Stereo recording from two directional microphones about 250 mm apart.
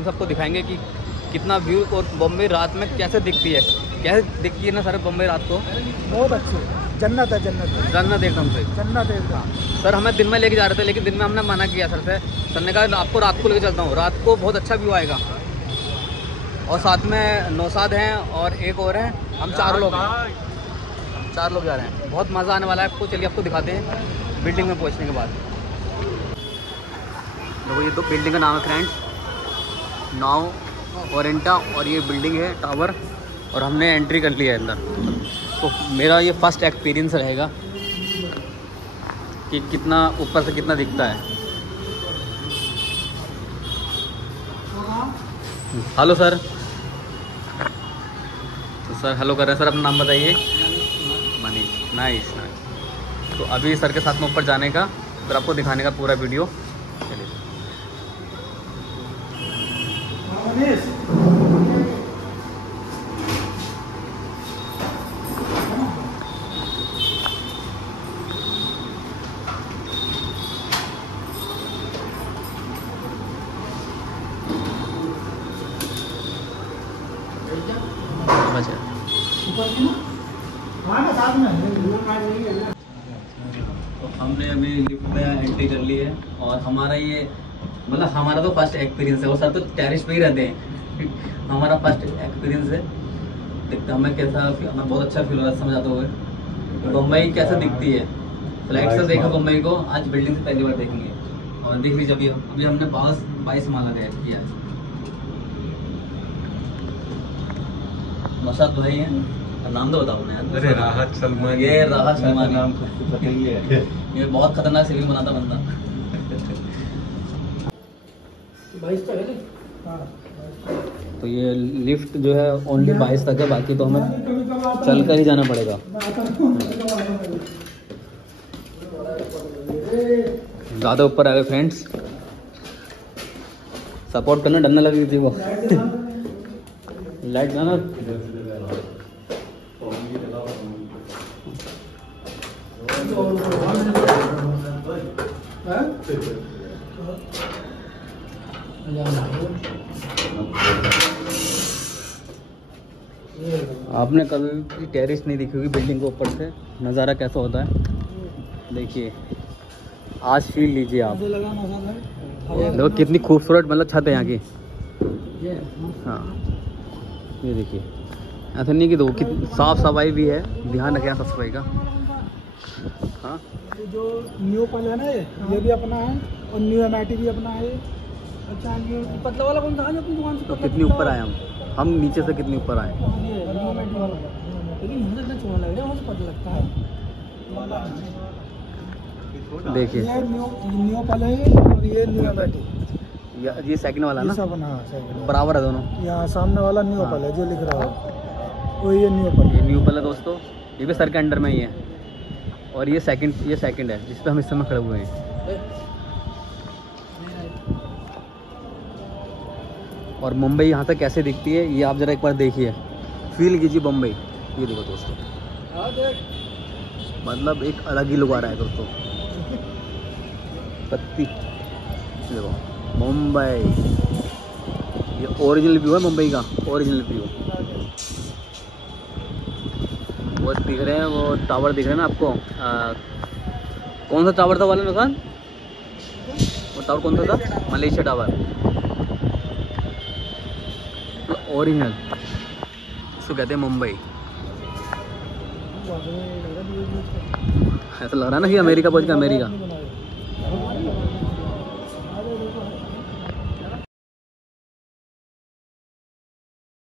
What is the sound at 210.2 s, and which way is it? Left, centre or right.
Speech, centre.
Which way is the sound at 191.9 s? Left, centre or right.
Left.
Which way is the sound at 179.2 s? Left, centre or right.
Left.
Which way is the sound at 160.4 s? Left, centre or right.
Centre.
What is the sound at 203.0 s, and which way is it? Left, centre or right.
Speech, centre.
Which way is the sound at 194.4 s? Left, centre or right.
Centre.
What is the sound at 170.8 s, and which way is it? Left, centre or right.
A man's voice, centre.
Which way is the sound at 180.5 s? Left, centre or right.
Centre.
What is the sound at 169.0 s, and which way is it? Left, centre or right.
Speech, centre.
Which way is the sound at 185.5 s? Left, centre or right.
Left.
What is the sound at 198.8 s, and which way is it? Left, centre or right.
Speech, centre.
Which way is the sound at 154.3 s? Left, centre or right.
Centre.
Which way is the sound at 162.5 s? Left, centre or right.
Centre.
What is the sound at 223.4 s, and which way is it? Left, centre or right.
Speech, centre.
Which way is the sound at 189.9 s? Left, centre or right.
Centre.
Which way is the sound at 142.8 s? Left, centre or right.
Centre.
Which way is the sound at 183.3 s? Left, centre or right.
Left.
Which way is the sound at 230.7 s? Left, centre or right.
Centre.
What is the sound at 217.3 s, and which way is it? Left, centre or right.
Speech, centre.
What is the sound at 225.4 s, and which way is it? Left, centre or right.
Speech, centre.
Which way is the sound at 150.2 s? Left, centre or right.
Centre.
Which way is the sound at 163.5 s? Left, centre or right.
Centre.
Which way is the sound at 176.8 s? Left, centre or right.
Left.